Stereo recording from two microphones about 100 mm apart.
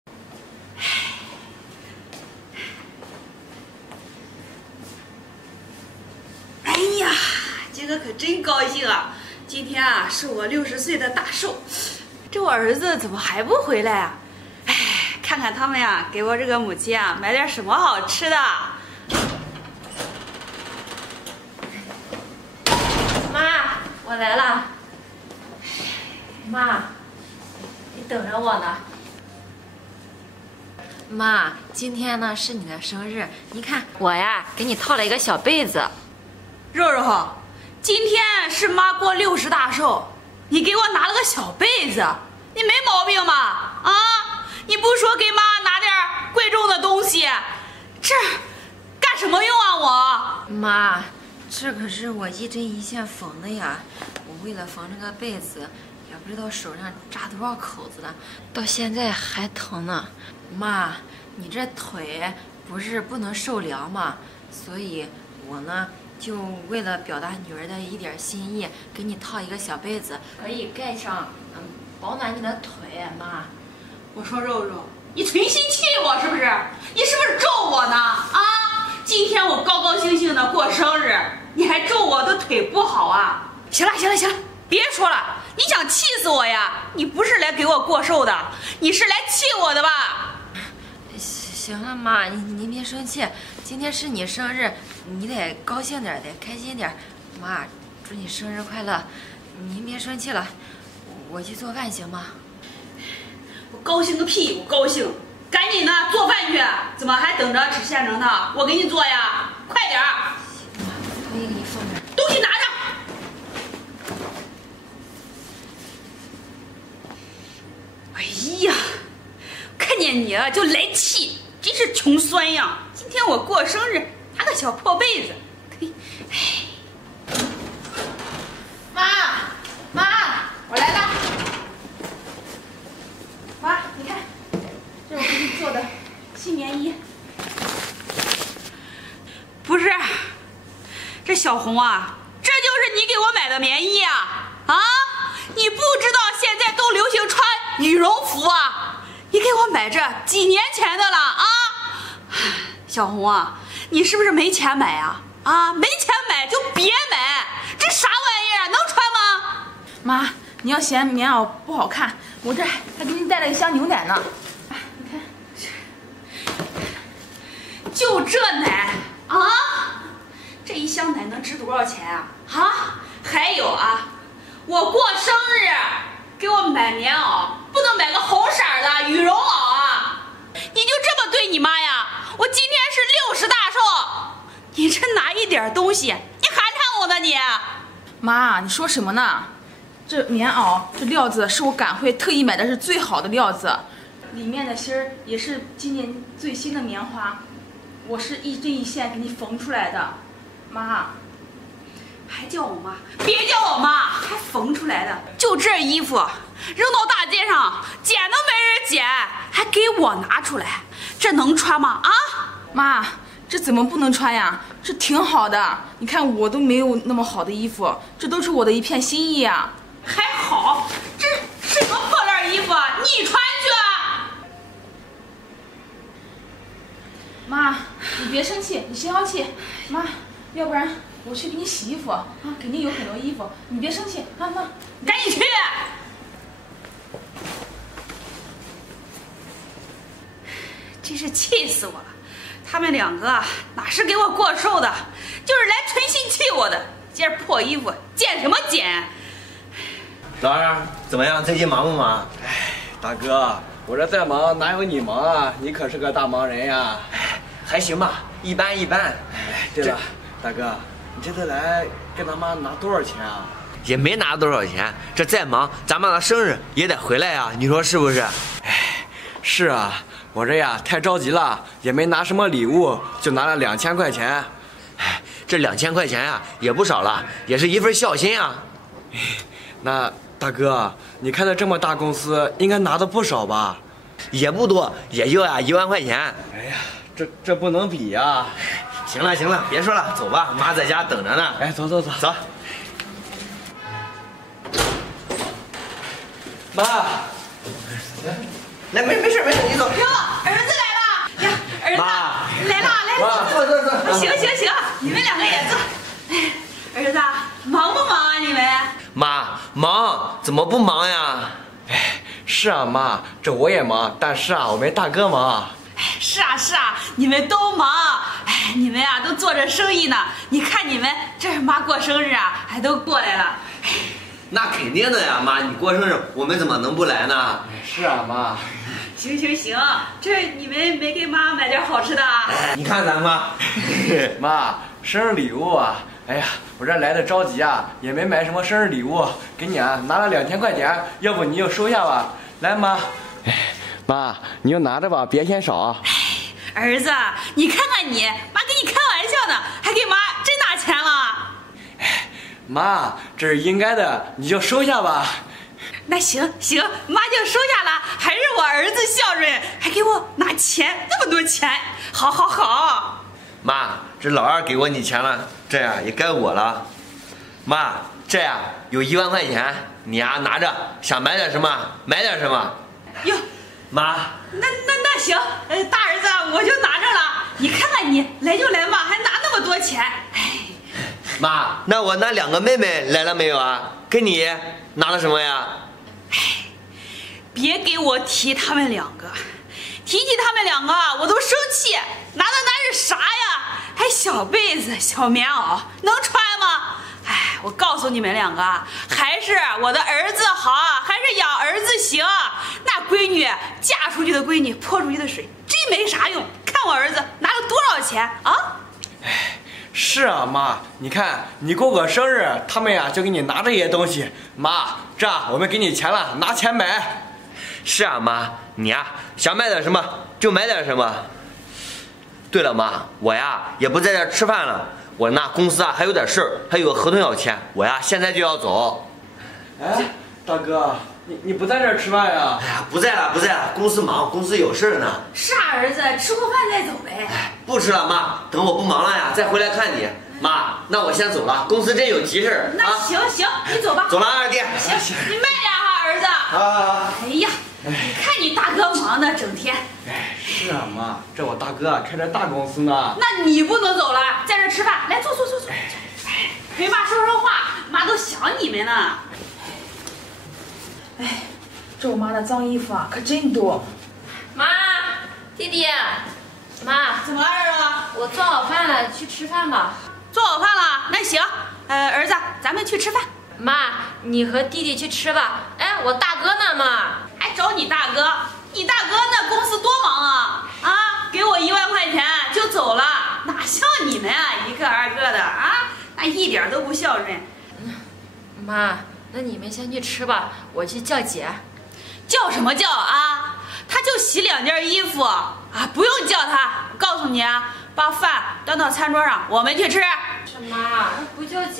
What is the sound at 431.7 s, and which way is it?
A man's voice, 5° left (ahead or behind).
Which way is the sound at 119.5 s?
5° right (ahead or behind).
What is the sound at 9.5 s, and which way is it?
A woman's voice, 5° right (ahead or behind).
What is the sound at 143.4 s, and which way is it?
A woman's voice, 5° right (ahead or behind).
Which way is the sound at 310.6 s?
Centre (ahead or behind).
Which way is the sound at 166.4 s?
5° right (ahead or behind).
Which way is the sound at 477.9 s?
5° right (ahead or behind).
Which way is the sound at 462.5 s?
15° left (ahead or behind).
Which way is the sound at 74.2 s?
10° right (ahead or behind).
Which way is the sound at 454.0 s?
5° right (ahead or behind).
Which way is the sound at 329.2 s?
15° right (ahead or behind).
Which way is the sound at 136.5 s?
5° left (ahead or behind).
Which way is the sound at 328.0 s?
10° left (ahead or behind).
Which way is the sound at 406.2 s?
5° right (ahead or behind).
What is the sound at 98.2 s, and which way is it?
A woman's voice, centre (ahead or behind).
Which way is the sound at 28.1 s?
Centre (ahead or behind).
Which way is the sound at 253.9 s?
5° left (ahead or behind).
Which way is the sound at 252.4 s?
5° left (ahead or behind).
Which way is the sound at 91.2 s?
Centre (ahead or behind).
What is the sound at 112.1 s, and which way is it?
Chuckle, 10° right (ahead or behind).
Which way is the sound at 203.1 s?
Centre (ahead or behind).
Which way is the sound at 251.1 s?
5° right (ahead or behind).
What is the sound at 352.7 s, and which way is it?
Speech, centre (ahead or behind).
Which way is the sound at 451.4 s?
5° left (ahead or behind).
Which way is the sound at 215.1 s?
Centre (ahead or behind).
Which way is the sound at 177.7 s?
5° right (ahead or behind).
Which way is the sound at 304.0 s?
5° right (ahead or behind).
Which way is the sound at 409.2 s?
Centre (ahead or behind).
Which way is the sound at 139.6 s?
5° right (ahead or behind).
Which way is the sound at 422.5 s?
Centre (ahead or behind).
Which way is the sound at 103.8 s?
10° right (ahead or behind).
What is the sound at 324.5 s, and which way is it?
Speech, centre (ahead or behind).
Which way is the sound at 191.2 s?
Centre (ahead or behind).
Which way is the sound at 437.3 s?
5° right (ahead or behind).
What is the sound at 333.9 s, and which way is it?
A woman's voice, 10° right (ahead or behind).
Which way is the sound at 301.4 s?
5° right (ahead or behind).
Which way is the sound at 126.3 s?
5° right (ahead or behind).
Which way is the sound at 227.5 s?
5° right (ahead or behind).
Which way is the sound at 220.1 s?
5° right (ahead or behind).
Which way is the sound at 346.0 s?
5° right (ahead or behind).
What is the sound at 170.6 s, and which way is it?
A woman's voice, 5° right (ahead or behind).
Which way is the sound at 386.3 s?
Centre (ahead or behind).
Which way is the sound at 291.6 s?
Centre (ahead or behind).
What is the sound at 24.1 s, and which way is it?
A woman's voice, 5° right (ahead or behind).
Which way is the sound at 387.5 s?
Centre (ahead or behind).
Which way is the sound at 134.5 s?
10° right (ahead or behind).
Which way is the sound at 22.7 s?
10° left (ahead or behind).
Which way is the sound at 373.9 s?
5° left (ahead or behind).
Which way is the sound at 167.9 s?
5° right (ahead or behind).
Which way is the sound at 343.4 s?
50° left (ahead or behind).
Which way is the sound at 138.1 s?
5° left (ahead or behind).